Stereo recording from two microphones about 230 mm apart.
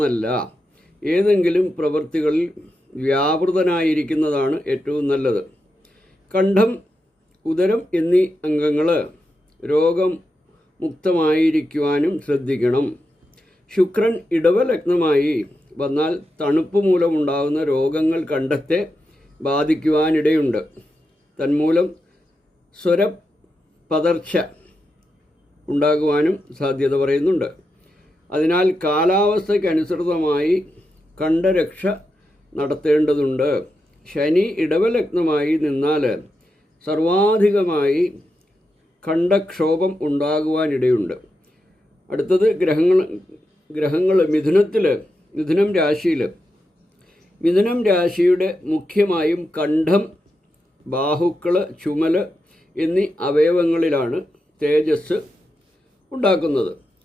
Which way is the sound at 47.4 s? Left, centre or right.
Centre.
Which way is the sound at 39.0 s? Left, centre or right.
Centre.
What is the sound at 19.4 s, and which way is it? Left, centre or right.
A man's voice, centre.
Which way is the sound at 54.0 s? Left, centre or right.
Centre.